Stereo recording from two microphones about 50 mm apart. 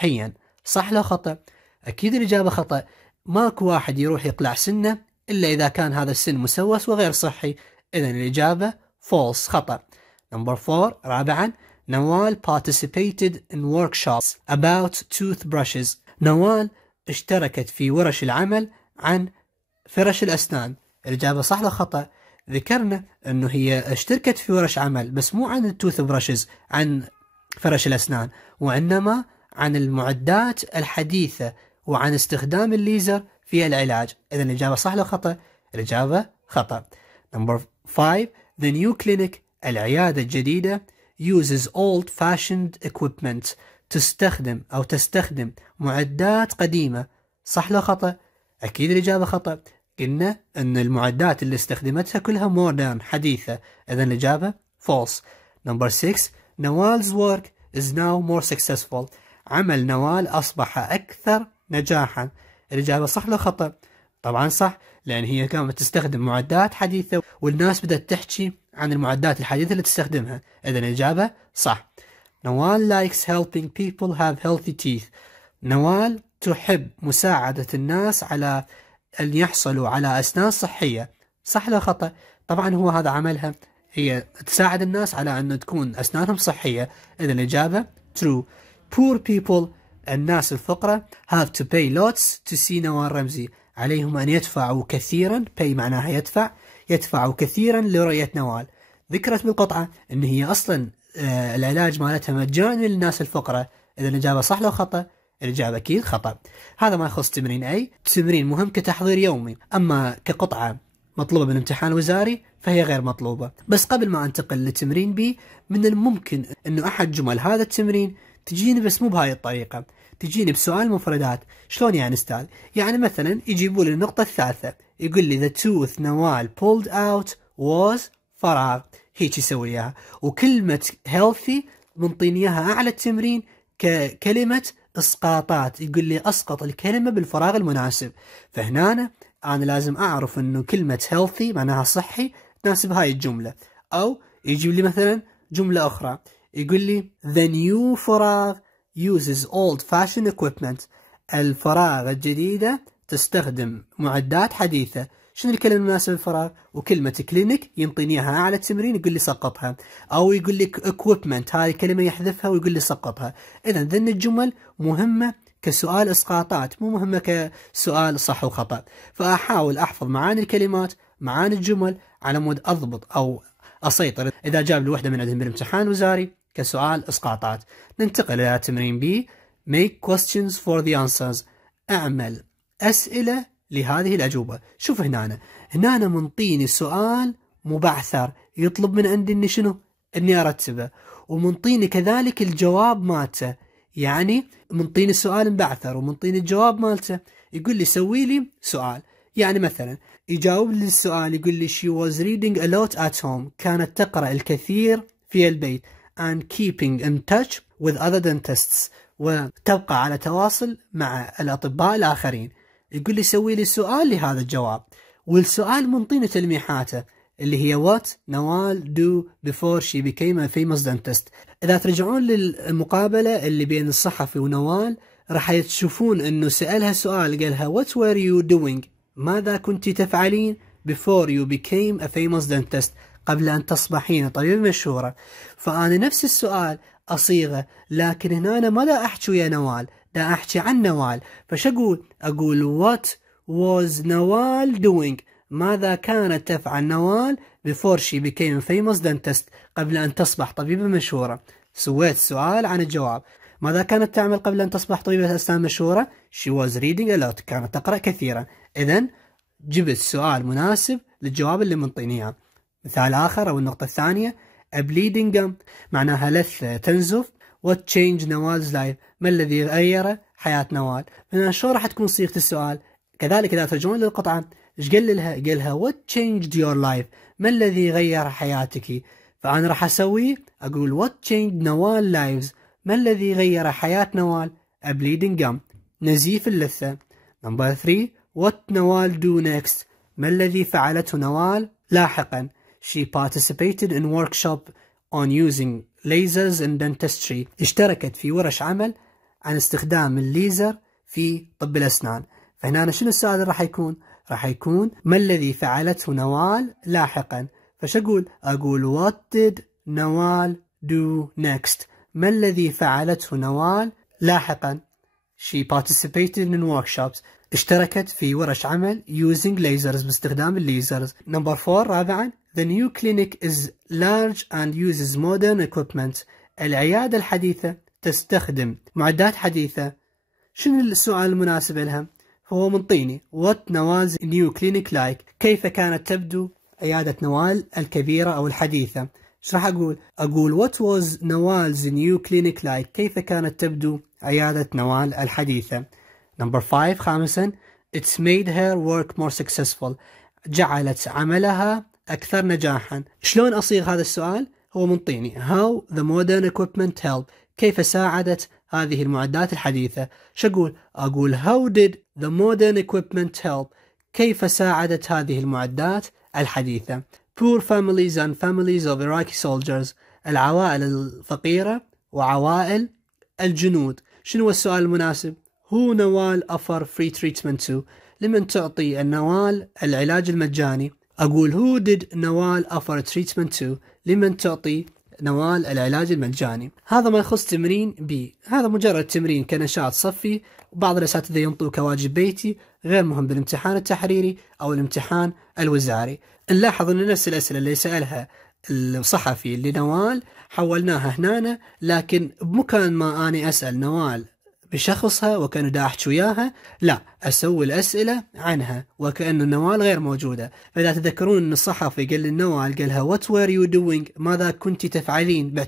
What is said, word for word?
صحيا. صح لو خطأ؟ أكيد الإجابة خطأ. ماكو واحد يروح يقلع سنه إلا إذا كان هذا السن مسوس وغير صحي. إذن الإجابة false، خطأ. Number four رابعا نوال participated in workshops about toothbrushes. نوال اشتركت في ورش العمل عن فرش الأسنان. الإجابة صح لو خطأ؟ ذكرنا أنه هي اشتركت في ورش عمل بس مو عن التوث براشز، عن فرش الأسنان، وإنما عن المعدات الحديثة وعن استخدام الليزر في العلاج. إذن الإجابة صح لو خطأ؟ الإجابة خطأ. Number five the new clinic العيادة الجديدة uses old fashioned equipment تستخدم أو تستخدم معدات قديمة. صح لو خطأ؟ أكيد الإجابة خطأ. قلنا أن المعدات اللي استخدمتها كلها modern حديثة. إذن الإجابة false. Number six نوال's work is now more successful. عمل نوال أصبح أكثر نجاحا. الإجابة صح لو خطأ؟ طبعا صح، لأن هي كانت تستخدم معدات حديثة والناس بدأت تحكي عن المعدات الحديثة اللي تستخدمها. إذن الإجابة صح. نوال likes helping people have healthy teeth. نوال تحب مساعدة الناس على أن يحصلوا على أسنان صحية. صح لو خطأ؟ طبعا هو هذا عملها، هي تساعد الناس على أن تكون أسنانهم صحية. إذن الإجابة true. Poor people الناس الفقراء have to pay lots to see نوال رمزي. عليهم أن يدفعوا كثيرا، pay معناها يدفع، يدفعوا كثيرا لرؤية نوال. ذكرت بالقطعة أن هي أصلا آه العلاج مالتها مجاني للناس الفقراء. إذا الإجابة صح لو خطأ؟ الإجابة أكيد خطأ. هذا ما يخص تمرين أي. تمرين مهم كتحضير يومي، أما كقطعة مطلوبة من الامتحان الوزاري فهي غير مطلوبة. بس قبل ما أنتقل لتمرين بي، من الممكن أنه أحد جمل هذا التمرين تجيني بس مو بهاي الطريقة، تجيني بسؤال مفردات. شلون يعني أستاذ؟ يعني مثلا يجيبوا لي النقطة الثالثة، يقول لي the tooth نوال pulled out was فراغ، هيك يسوي إياها، وكلمة healthy منطيني إياها أعلى التمرين ككلمة إسقاطات، يقول لي أسقط الكلمة بالفراغ المناسب. فهنا أنا لازم أعرف إنه كلمة healthy معناها صحي تناسب هاي الجملة. أو يجيب لي مثلا جملة أخرى يقول لي the new فراغ uses old fashioned equipment. الفراغ الجديدة تستخدم معدات حديثة. شنو الكلمة المناسبة للفراغ؟ وكلمة كلينيك ينطيني اياها على التمرين يقول لي سقطها، او يقول لك equipment هذه الكلمة يحذفها ويقول لي سقطها. اذا ذن الجمل مهمة كسؤال اسقاطات، مو مهمة كسؤال صح وخطأ. فاحاول احفظ معاني الكلمات، معاني الجمل، على مود اضبط او اسيطر اذا جاب لي وحدة من عندهم بالامتحان الوزاري كسؤال اسقاطات. ننتقل الى تمرين بي. make questions for the answers. اعمل اسئلة لهذه الأجوبة. شوف هنا هنا منطيني سؤال مبعثر يطلب من عندي إني شنو؟ إني أرتبه، ومنطيني كذلك الجواب مالته، يعني منطيني السؤال مبعثر ومنطيني الجواب مالته. يقول لي سوي لي سؤال، يعني مثلا يجاوب لي السؤال يقول لي she was reading a lot at home. كانت تقرأ الكثير في البيت. and keeping in touch with other dentists. وتبقى على تواصل مع الأطباء الآخرين. يقول لي سوي لي سؤال لهذا الجواب، والسؤال منطيني تلميحاته اللي هي what نوال do before she became a famous dentist. إذا ترجعون للمقابلة اللي بين الصحفي ونوال راح تشوفون إنه سألها سؤال، قالها what were you doing؟ ماذا كنت تفعلين before you became a famous dentist؟ قبل أن تصبحين طبيبة مشهورة. فأنا نفس السؤال أصيغه، لكن هنا أنا ما دا أحكي يا نوال، دا أحكي عن نوال. فش أقول؟ أقول what was نوال doing؟ ماذا كانت تفعل نوال before she became a famous dentist؟ قبل أن تصبح طبيبة مشهورة. سويت سؤال عن الجواب. ماذا كانت تعمل قبل أن تصبح طبيبة أسنان مشهورة؟ she was reading a lot، كانت تقرأ كثيرا. إذن جبت سؤال مناسب للجواب اللي منطيني إياه. مثال آخر أو النقطة الثانية a bleeding gum معناها لثة تنزف. what changed نوال's life؟ ما الذي غير حياة نوال؟ هنا شو راح تكون صيغة السؤال؟ كذلك إذا ترجعون للقطعة إيش قال لها؟ قال لها what changed your life؟ ما الذي غير حياتك؟ فأنا راح أسوي أقول what changed نوال lives؟ ما الذي غير حياة نوال؟ a bleeding gum نزيف اللثة. نمبر ثلاثة what نوال do next؟ ما الذي فعلته نوال لاحقا؟ she participated in workshop on using lasers in dentistry، اشتركت في ورش عمل عن استخدام الليزر في طب الأسنان. فهنا أنا شنو السؤال اللي راح يكون؟ راح يكون ما الذي فعلته نوال لاحقا. فش أقول؟ أقول what did نوال do next؟ ما الذي فعلته نوال لاحقا؟ she participated in workshops، اشتركت في ورش عمل using lasers باستخدام الليزرز. نمبر أربعة رابعا the new clinic is large and uses modern equipment، العيادة الحديثة تستخدم معدات حديثة. شنو السؤال المناسب لها؟ هو منطيني what نوال's new clinic like؟ كيف كانت تبدو عيادة نوال الكبيرة أو الحديثة؟ ايش راح أقول؟ أقول what was نوال's new clinic like؟ كيف كانت تبدو عيادة نوال الحديثة. نمبر خمسة خامسا it's made her work more successful، جعلت عملها أكثر نجاحا. شلون أصيغ هذا السؤال؟ هو منطيني how the modern equipment help، كيف ساعدت هذه المعدات الحديثة. شو أقول؟ أقول how did the modern equipment help؟ كيف ساعدت هذه المعدات الحديثة. poor families and families of Iraqi soldiers، العوائل الفقيرة وعوائل الجنود. شنو السؤال المناسب؟ who نوال offer free treatment to؟ لمن تعطي النوال العلاج المجاني؟ أقول who did نوال offer treatment to؟ لمن تعطي نوال العلاج المجاني. هذا ما يخص تمرين بي، هذا مجرد تمرين كنشاط صفي، وبعض الأساتذة ينطوه كواجب بيتي غير مهم بالامتحان التحريري أو الامتحان الوزاري. نلاحظ أن نفس الأسئلة اللي سألها الصحفي لنوال حولناها هنا، لكن بمكان ما أنا أسأل نوال بشخصها وكأنه دا أحكي وياها، لا أسوي الأسئلة عنها وكأنه نوال غير موجودة. فإذا تذكرون أن الصحفي قال للنوال قالها what were you doing؟ ماذا كنت تفعلين؟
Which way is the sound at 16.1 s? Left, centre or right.
Left.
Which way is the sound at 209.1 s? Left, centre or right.
Left.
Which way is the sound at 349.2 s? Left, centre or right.
Centre.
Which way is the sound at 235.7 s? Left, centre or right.
Left.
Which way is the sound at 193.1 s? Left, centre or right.
Left.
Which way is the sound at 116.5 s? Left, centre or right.
Left.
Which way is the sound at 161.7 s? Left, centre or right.
Left.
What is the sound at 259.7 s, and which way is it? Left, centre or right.
Speech, left.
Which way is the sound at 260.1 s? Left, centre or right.
Left.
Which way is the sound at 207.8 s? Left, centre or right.
Left.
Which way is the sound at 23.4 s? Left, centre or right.
Left.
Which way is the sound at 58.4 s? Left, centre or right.
Left.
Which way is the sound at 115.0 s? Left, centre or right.
Left.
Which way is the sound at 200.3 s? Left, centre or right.
Left.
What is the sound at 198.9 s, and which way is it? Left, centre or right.
Speech, left.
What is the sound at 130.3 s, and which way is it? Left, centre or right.
Speech, left.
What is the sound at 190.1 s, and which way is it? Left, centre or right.
Speech, left.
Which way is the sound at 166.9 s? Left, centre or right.
Left.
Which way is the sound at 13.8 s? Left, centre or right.
Centre.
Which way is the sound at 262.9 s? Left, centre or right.
Left.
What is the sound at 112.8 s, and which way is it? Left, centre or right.
Speech, left.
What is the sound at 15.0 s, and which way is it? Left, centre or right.
Speech, centre.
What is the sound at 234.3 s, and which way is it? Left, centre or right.
Speech, left.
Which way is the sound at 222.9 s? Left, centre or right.
Left.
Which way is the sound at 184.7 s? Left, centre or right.
Left.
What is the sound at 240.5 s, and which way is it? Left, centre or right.
Speech, left.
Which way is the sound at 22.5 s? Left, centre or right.
Left.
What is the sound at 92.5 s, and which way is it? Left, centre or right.
Speech, left.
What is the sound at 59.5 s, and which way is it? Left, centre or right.
Speech, left.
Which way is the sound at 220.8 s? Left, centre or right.
Left.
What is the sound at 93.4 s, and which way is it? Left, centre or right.
Speech, left.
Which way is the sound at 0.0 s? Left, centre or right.
Centre.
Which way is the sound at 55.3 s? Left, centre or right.
Left.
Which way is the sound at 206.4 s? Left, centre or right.
Left.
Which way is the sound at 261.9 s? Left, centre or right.
Left.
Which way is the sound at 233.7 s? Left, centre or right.
Left.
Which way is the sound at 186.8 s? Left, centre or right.
Left.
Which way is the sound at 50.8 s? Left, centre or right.
Left.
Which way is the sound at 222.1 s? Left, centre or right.
Left.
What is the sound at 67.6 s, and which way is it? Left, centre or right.
Speech, centre.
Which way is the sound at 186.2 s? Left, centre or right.
Left.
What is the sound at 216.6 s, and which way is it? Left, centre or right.
Speech, left.